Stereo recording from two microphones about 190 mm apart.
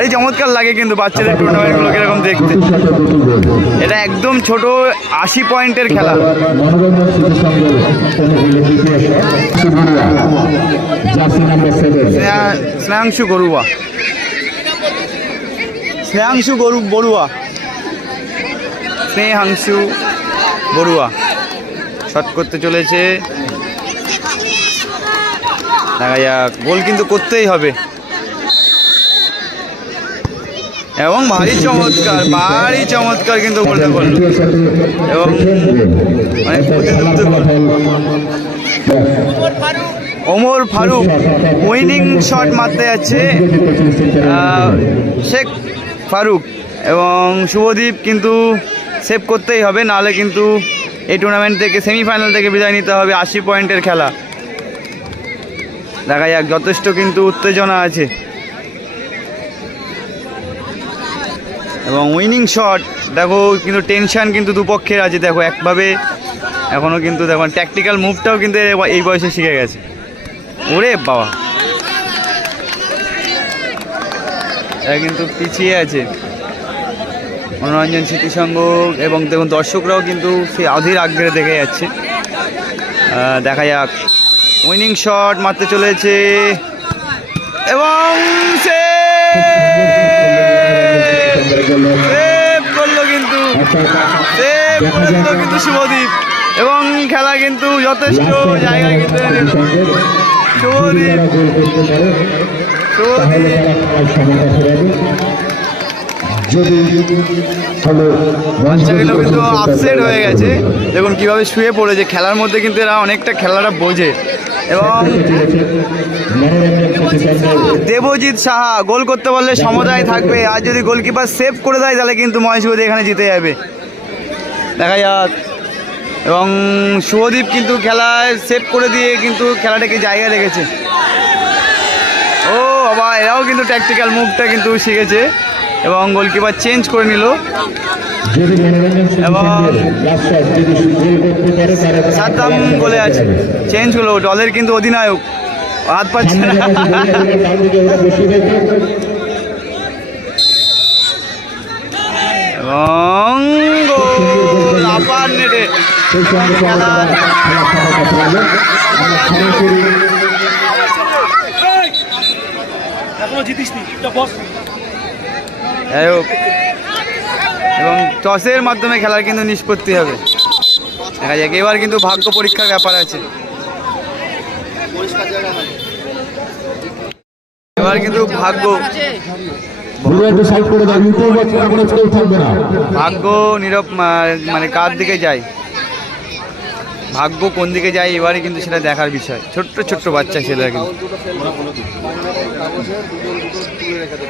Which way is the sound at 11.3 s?
40° left (ahead or behind).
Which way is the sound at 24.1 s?
35° left (ahead or behind).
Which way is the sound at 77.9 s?
5° right (ahead or behind).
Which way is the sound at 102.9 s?
60° left (ahead or behind).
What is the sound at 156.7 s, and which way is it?
Speech, 5° right (ahead or behind).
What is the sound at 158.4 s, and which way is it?
Speech, 15° right (ahead or behind).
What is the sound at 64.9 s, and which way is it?
Speech, centre (ahead or behind).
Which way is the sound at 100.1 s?
30° left (ahead or behind).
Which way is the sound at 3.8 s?
5° right (ahead or behind).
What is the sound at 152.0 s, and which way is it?
Crowd, 35° right (ahead or behind).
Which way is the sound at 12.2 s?
5° right (ahead or behind).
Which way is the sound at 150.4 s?
25° right (ahead or behind).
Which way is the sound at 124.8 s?
5° left (ahead or behind).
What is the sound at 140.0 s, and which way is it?
A man's voice, 40° left (ahead or behind).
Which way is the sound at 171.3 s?
5° right (ahead or behind).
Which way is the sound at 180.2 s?
25° left (ahead or behind).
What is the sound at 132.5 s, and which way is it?
Speech, 10° right (ahead or behind).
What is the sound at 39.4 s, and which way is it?
Speech, 15° right (ahead or behind).